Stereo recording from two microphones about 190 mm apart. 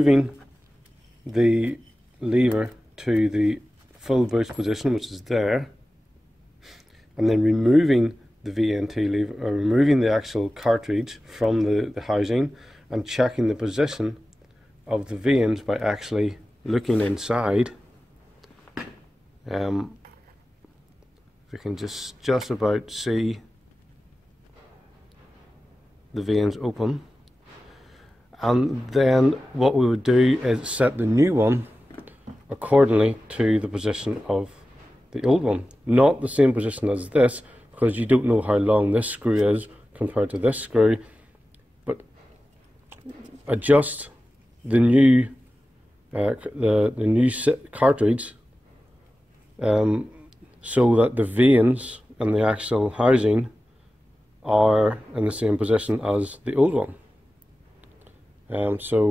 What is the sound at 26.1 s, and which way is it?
Speech, centre (ahead or behind).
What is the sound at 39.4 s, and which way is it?
Speech, 10° right (ahead or behind).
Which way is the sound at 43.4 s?
10° right (ahead or behind).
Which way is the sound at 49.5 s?
5° right (ahead or behind).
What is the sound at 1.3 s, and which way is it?
Speech, 5° right (ahead or behind).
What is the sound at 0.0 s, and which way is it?
Speech, centre (ahead or behind).